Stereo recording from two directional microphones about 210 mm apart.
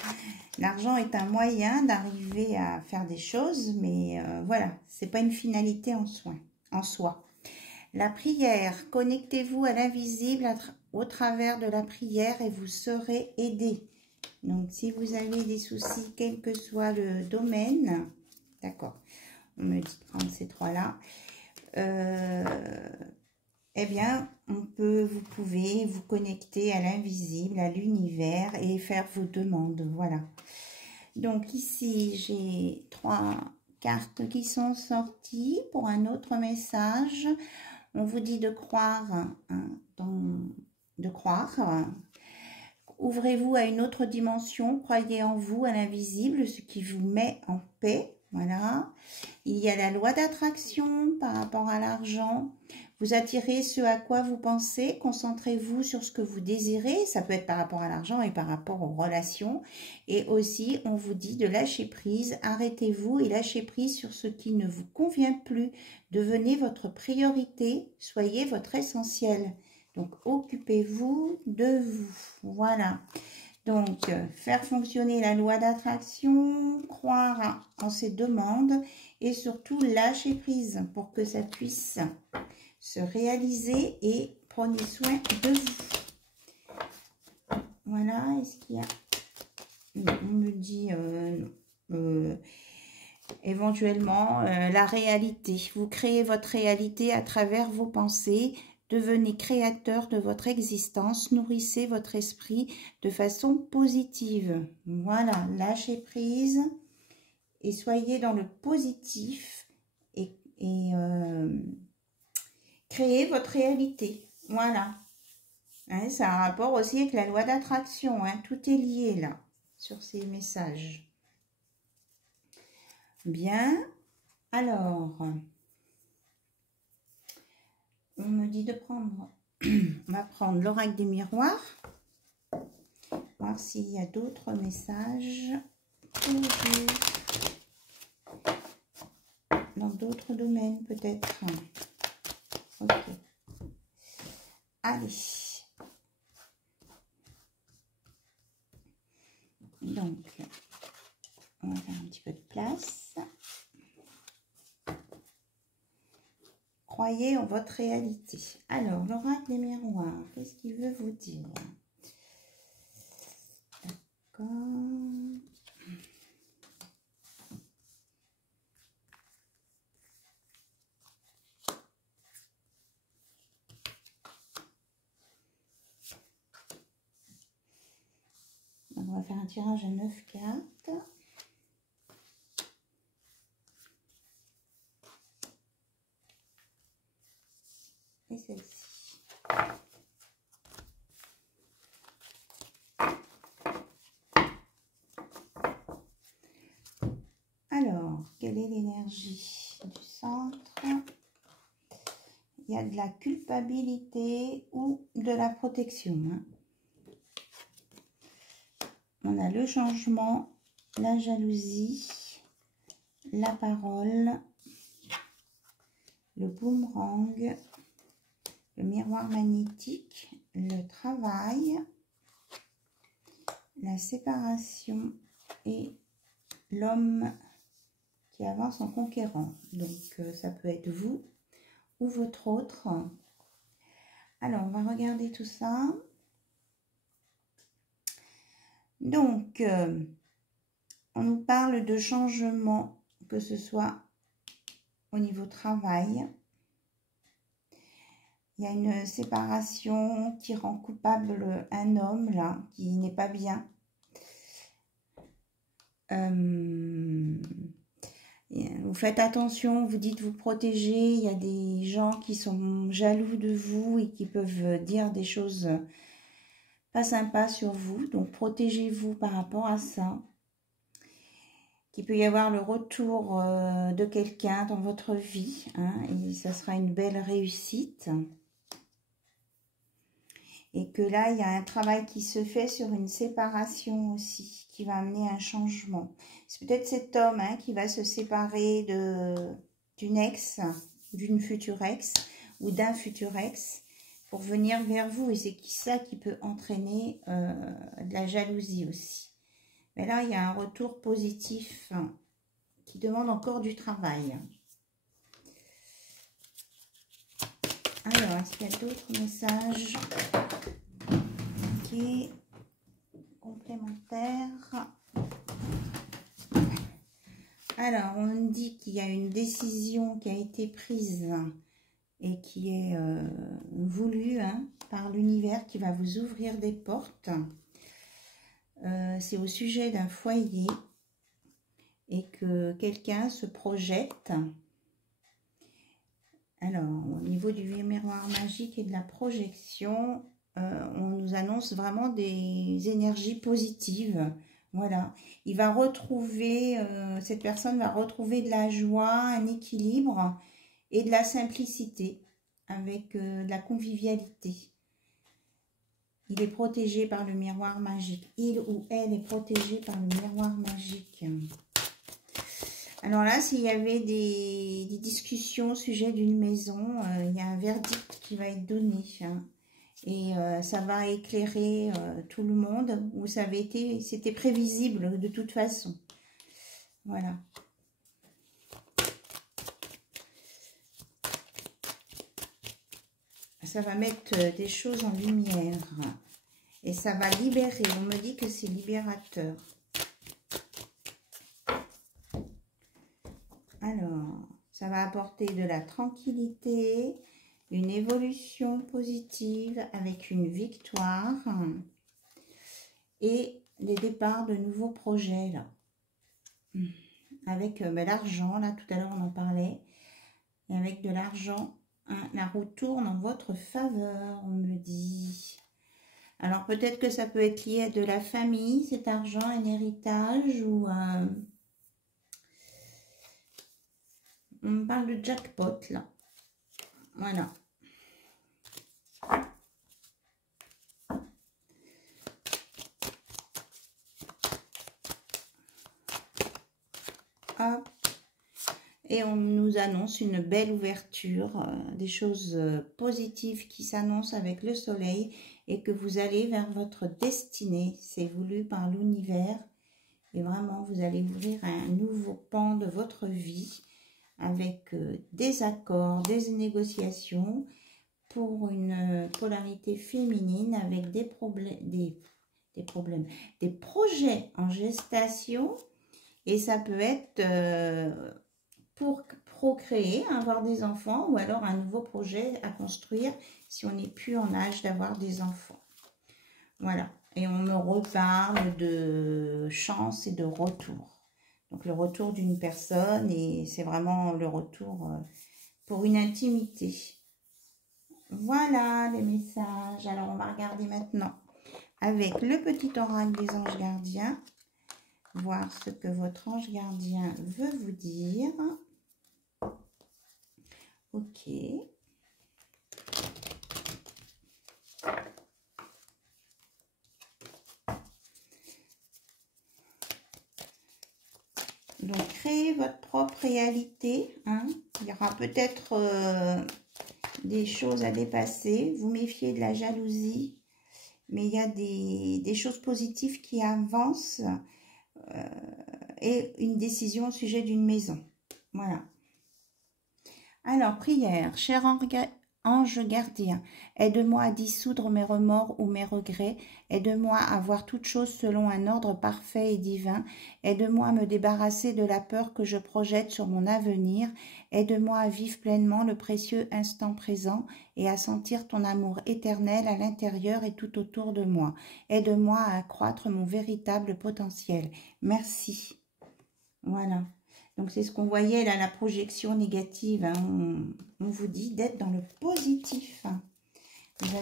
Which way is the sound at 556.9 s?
45° right (ahead or behind).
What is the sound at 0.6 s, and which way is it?
Speech, 45° right (ahead or behind).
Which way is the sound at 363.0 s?
50° right (ahead or behind).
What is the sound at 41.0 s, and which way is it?
Speech, 40° right (ahead or behind).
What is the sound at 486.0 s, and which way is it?
Speech, 45° right (ahead or behind).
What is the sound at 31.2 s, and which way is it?
Speech, 45° right (ahead or behind).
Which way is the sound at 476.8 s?
50° right (ahead or behind).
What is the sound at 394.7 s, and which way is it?
Speech, 50° right (ahead or behind).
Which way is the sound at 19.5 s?
50° right (ahead or behind).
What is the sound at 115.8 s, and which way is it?
Speech, 50° right (ahead or behind).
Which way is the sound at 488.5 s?
45° right (ahead or behind).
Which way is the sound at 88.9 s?
20° right (ahead or behind).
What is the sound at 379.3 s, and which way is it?
Typewriter, 30° right (ahead or behind).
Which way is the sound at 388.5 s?
50° right (ahead or behind).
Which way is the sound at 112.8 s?
45° right (ahead or behind).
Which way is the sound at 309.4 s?
45° right (ahead or behind).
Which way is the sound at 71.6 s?
45° right (ahead or behind).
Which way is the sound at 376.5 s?
45° right (ahead or behind).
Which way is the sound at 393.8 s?
50° right (ahead or behind).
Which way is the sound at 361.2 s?
50° right (ahead or behind).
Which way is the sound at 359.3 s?
30° right (ahead or behind).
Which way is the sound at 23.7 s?
45° right (ahead or behind).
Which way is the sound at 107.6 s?
45° right (ahead or behind).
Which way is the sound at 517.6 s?
40° right (ahead or behind).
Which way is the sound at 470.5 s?
50° right (ahead or behind).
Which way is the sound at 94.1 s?
50° right (ahead or behind).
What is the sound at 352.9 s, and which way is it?
A woman's voice, 45° right (ahead or behind).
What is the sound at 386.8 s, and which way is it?
Speech, 50° right (ahead or behind).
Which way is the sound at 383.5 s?
50° right (ahead or behind).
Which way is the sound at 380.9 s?
30° right (ahead or behind).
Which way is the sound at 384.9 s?
30° right (ahead or behind).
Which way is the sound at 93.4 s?
50° right (ahead or behind).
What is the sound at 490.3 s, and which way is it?
Speech, 45° right (ahead or behind).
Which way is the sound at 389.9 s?
30° right (ahead or behind).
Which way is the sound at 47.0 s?
45° right (ahead or behind).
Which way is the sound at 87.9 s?
45° right (ahead or behind).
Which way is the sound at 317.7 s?
45° right (ahead or behind).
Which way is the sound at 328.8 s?
45° right (ahead or behind).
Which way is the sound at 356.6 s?
45° right (ahead or behind).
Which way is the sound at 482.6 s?
45° right (ahead or behind).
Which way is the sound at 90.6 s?
45° right (ahead or behind).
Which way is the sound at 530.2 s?
45° right (ahead or behind).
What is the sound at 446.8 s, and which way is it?
Speech, 45° right (ahead or behind).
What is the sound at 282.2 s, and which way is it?
A woman's voice, 40° right (ahead or behind).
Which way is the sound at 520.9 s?
40° right (ahead or behind).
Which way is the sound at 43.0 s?
45° right (ahead or behind).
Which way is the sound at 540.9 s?
50° right (ahead or behind).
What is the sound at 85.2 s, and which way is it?
Speech, 20° right (ahead or behind).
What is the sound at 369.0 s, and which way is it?
A woman's voice, 45° right (ahead or behind).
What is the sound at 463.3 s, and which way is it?
A woman's voice, 50° right (ahead or behind).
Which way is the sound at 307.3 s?
30° right (ahead or behind).